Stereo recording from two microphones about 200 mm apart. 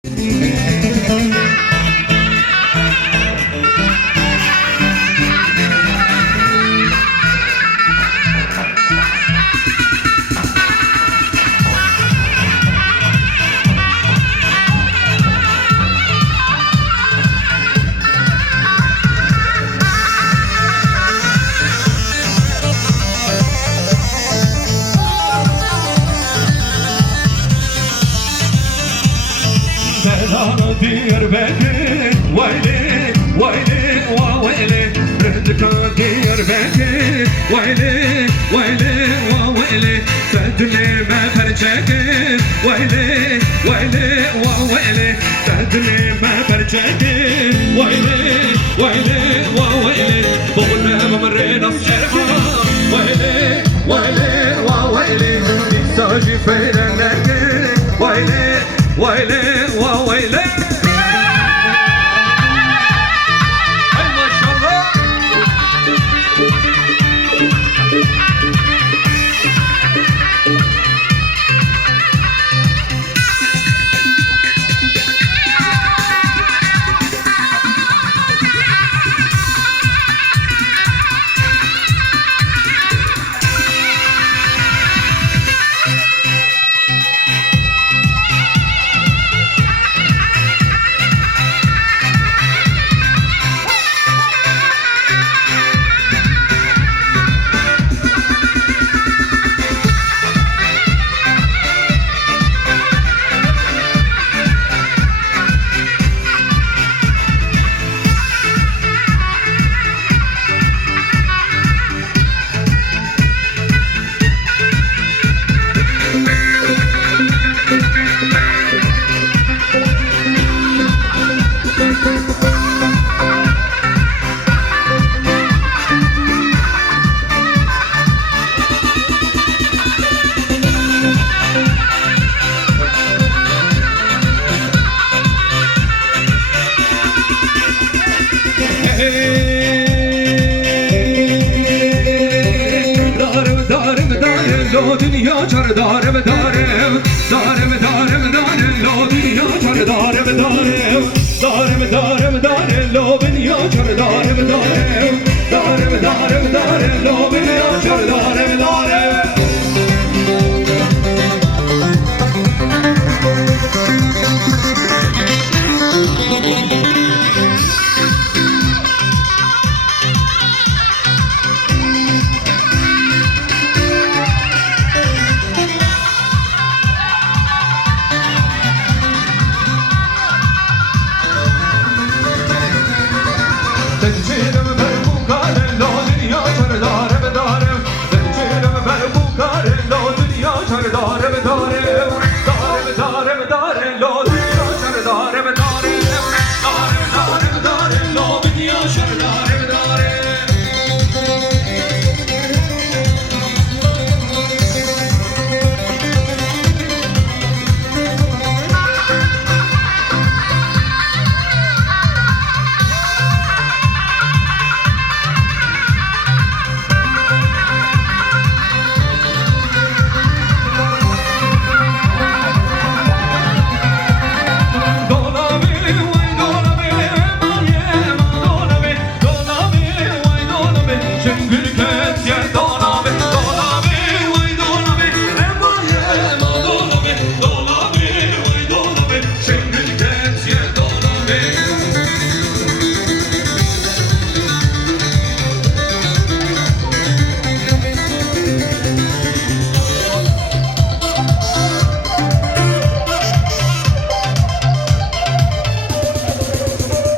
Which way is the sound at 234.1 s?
Centre (ahead or behind).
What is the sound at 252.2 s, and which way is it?
Music, 10° left (ahead or behind).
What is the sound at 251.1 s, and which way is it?
Music, 20° left (ahead or behind).